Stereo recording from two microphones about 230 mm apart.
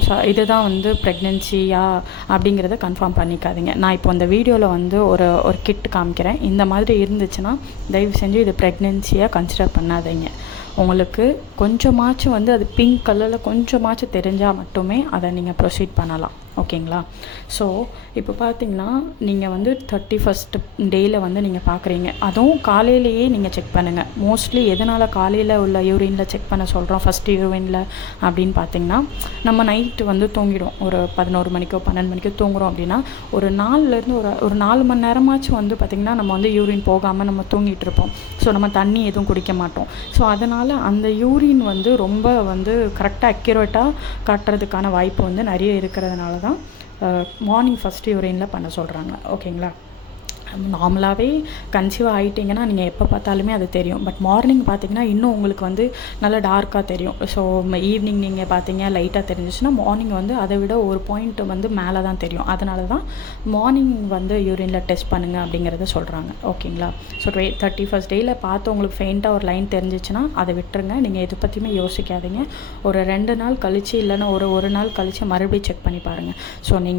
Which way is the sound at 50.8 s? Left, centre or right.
Left.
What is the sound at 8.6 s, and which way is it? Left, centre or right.
A woman's voice, left.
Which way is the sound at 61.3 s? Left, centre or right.
Left.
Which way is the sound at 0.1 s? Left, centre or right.
Left.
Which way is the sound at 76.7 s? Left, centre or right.
Left.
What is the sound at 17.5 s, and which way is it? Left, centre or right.
A woman's voice, left.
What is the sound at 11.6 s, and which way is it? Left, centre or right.
A woman's voice, left.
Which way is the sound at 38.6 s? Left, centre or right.
Left.